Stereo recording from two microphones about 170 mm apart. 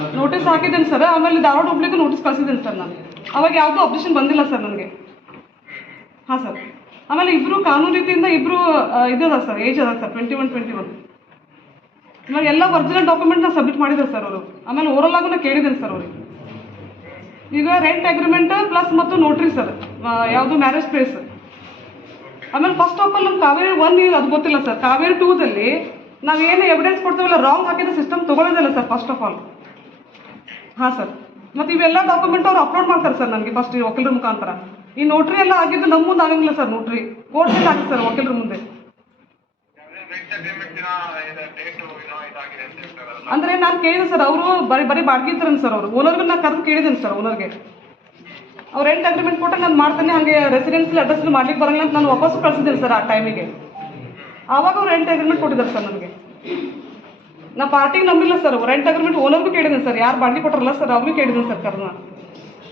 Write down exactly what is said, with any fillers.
Notice ಹಾಕಿದ್ದೇನೆ sir. ಆಮೇಲೆ ಧಾರವಾಡ ಹೋಗ್ಲಿಕ್ಕೆ ನೋಟಿಸ್ ಕಳಿಸಿದ್ದೇನೆ ಸರ್ ನಾನು. ಅವಾಗ ಯಾವುದೂ ಅಬ್ಜೆಕ್ಷನ್ ಬಂದಿಲ್ಲ ಸರ್ ನನಗೆ. ಹಾಂ ಸರ್. ಆಮೇಲೆ ಇಬ್ಬರು ಕಾನೂನು ರೀತಿಯಿಂದ ಇಬ್ಬರು ಇದದ ಸರ್, ಏಜ್ ಅದ sir, twenty one twenty one ಆಮೇಲೆ ಎಲ್ಲ ಒರಿಜಿನಲ್ ಡಾಕ್ಯುಮೆಂಟ್ನ ಸಬ್ಮಿಟ್ ಮಾಡಿದ್ದಾರೆ ಸರ್ ಅವರು. ಆಮೇಲೆ ಓರಲ್ ಆಗು ಕೇಳಿದ್ದೇನೆ ಸರ್ ಅವ್ರಿಗೆ. ಈಗ ರೆಂಟ್ ಅಗ್ರಿಮೆಂಟ್ ಪ್ಲಸ್ ಮತ್ತು ನೋಟ್ರಿ ಸರ್, ಯಾವುದು ಮ್ಯಾರೇಜ್ ಪ್ಲೇಸ್. ಆಮೇಲೆ ಫಸ್ಟ್ ಆಫ್ ಆಲ್ ನಮ್ಮ ಕಾವೇರಿ ಒನ್ ಇದು ಅದು ಗೊತ್ತಿಲ್ಲ ಸರ್. ಕಾವೇರಿ ಟೂದಲ್ಲಿ ನಾವೇನು ಎವಿಡೆನ್ಸ್ ಕೊಡ್ತೀವಲ್ಲ ರಾಂಗ್ ಹಾಕಿದ system ತೊಗೊಳ್ಳೋದಿಲ್ಲ sir first of all. ಹಾಂ ಸರ್. ಮತ್ತು ಇವೆಲ್ಲ ಡಾಕ್ಯುಮೆಂಟ್ ಅವ್ರು ಅಪ್ಲೋಡ್ ಮಾಡ್ತಾರೆ ಸರ್ ನನಗೆ ಫಸ್ಟ್ ಈ ವಕೀಲರ ಮುಖಾಂತರ. ಈ ನೋಟ್ರಿ ಎಲ್ಲ ಆಗಿದ್ದು ನಮ್ಮ ಮುಂದೆ ಆಗಂಗಿಲ್ಲ ಸರ್. ನೋಟ್ರಿ ಕೋರ್ಟಲ್ಲಿ ಆಗುತ್ತೆ ಸರ್ ವಕೀಲರ ಮುಂದೆ. ಅಂದರೆ ನಾನು ಕೇಳಿದೆ ಸರ್, ಅವರು ಬರೀ ಬರೀ ಬಾಡಿಗೆ ಇದ್ರನ್ ಸರ್. ಅವರು ಓನರ್ಗೆ ನಾನು ಕರೆದು ಕೇಳಿದ್ದೇನೆ ಸರ್ ಓನರ್ಗೆ. ಅವ್ರು ರೆಂಟ್ ಅಗ್ರಿಮೆಂಟ್ ಕೊಟ್ಟಾಗ ನಾನು ಮಾಡ್ತೇನೆ, ಹಾಗೆ ರೆಸಿಡೆನ್ಸಿಯಲ್ ಅಡ್ರೆಸ್ ಮಾಡ್ಲಿಕ್ಕೆ ಬರೋಂಗಿಲ್ಲ ಅಂತ ನಾನು ವಾಪಸ್ ಕಳಿಸಿದ್ದೇನೆ ಸರ್ ಆ ಟೈಮಿಗೆ. ಆವಾಗ ಅವ್ರು ರೆಂಟ್ ಅಗ್ರಿಮೆಂಟ್ ಕೊಟ್ಟಿದ್ದಾರೆ ಸರ್ ನನಗೆ. ನಾ ಪಾರ್ಟಿಗೆ ನಂಬಿಲ್ಲ ಸರ್. ರೆಂಟ್ ಅಗ್ರಿಮೆಂಟ್ ಓನರ್ಗೂ ಕೇಳಿದ್ದೇನೆ ಸರ್, ಯಾರು ಬಾಡಿಗೆ ಕೊಟ್ಟರಲ್ಲ ಸರ್ ಅವ್ರಿಗೆ ಕೇಳಿದ್ದೇನೆ ಸರ್ ಕರ್ನ.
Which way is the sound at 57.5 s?
10° right (ahead or behind).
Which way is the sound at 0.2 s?
5° right (ahead or behind).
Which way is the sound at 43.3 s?
15° right (ahead or behind).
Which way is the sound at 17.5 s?
5° right (ahead or behind).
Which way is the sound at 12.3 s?
5° right (ahead or behind).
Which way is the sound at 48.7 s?
20° right (ahead or behind).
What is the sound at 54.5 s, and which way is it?
A man's voice, 10° right (ahead or behind).